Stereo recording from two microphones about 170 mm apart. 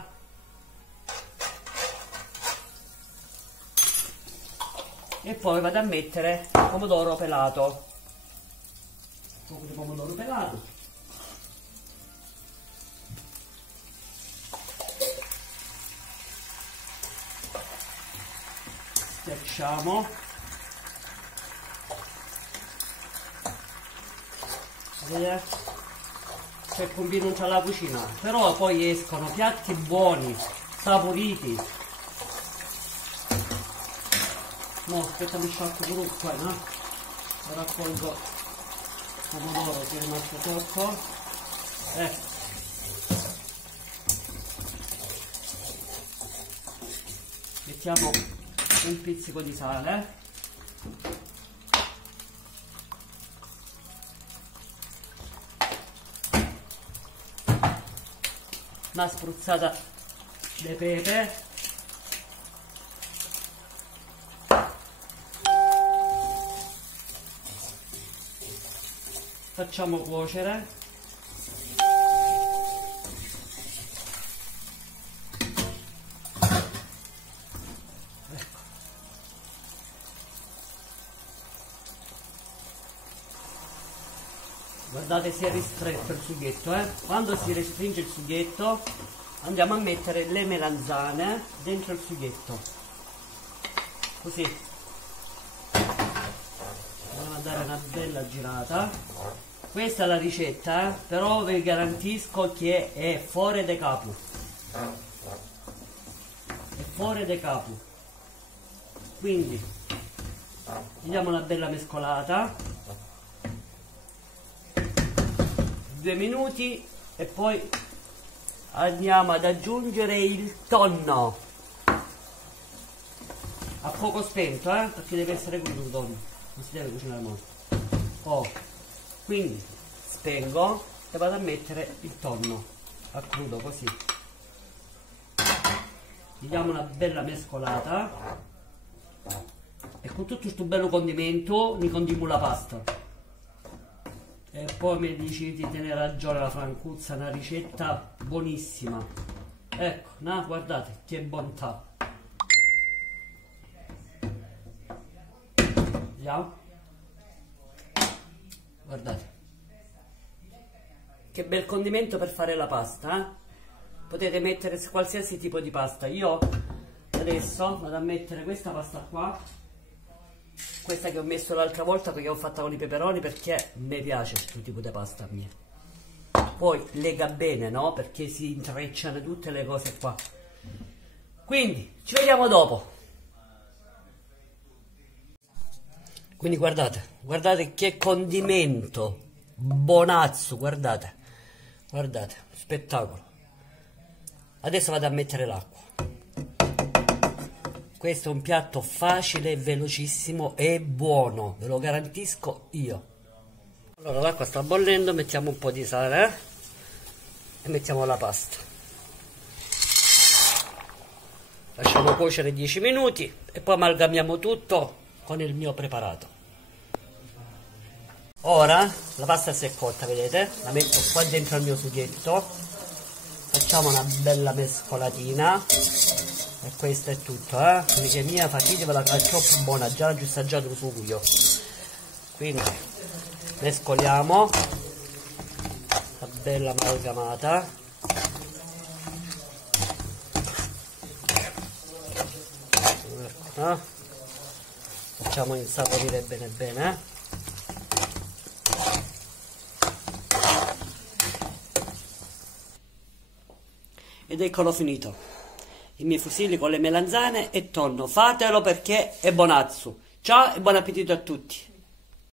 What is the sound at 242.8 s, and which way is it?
Stir, 5° left (ahead or behind).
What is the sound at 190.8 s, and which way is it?
Speech, centre (ahead or behind).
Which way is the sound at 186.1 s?
Centre (ahead or behind).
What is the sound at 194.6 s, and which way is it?
Speech, centre (ahead or behind).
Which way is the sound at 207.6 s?
20° left (ahead or behind).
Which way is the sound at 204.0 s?
5° left (ahead or behind).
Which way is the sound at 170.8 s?
20° right (ahead or behind).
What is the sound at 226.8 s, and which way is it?
Speech, 5° left (ahead or behind).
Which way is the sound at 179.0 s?
10° right (ahead or behind).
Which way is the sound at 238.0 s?
5° left (ahead or behind).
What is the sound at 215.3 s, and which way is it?
Speech, centre (ahead or behind).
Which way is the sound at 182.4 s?
10° right (ahead or behind).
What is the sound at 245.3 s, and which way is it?
Speech, centre (ahead or behind).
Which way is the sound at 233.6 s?
Centre (ahead or behind).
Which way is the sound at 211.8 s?
10° left (ahead or behind).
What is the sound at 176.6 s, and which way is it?
Speech, 15° right (ahead or behind).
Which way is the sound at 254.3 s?
Centre (ahead or behind).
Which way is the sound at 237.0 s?
Centre (ahead or behind).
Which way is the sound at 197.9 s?
Centre (ahead or behind).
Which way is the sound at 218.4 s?
Centre (ahead or behind).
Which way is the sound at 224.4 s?
10° left (ahead or behind).